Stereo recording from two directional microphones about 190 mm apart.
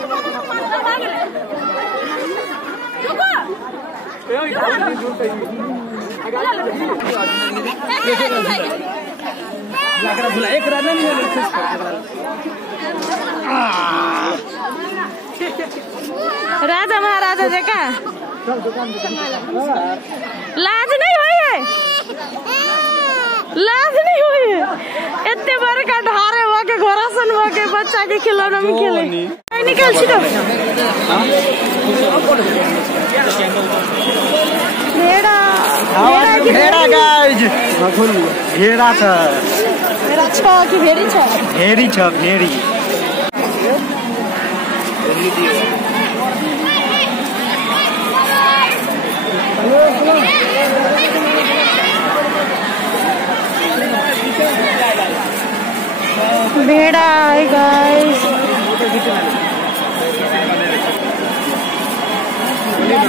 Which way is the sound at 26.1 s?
Centre (ahead or behind).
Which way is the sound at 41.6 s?
25° left (ahead or behind).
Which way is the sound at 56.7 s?
5° right (ahead or behind).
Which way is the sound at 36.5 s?
30° left (ahead or behind).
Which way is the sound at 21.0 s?
Centre (ahead or behind).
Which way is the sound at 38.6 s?
15° left (ahead or behind).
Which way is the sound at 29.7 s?
5° right (ahead or behind).